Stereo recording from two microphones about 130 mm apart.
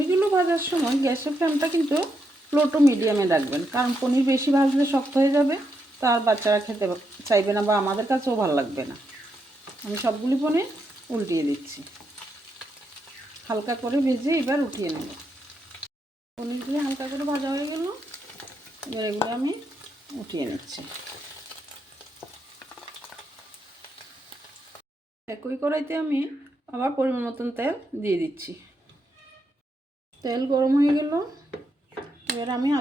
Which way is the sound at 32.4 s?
30° right (ahead or behind).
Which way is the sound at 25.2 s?
20° right (ahead or behind).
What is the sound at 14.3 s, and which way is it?
Frying, 25° right (ahead or behind).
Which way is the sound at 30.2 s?
30° right (ahead or behind).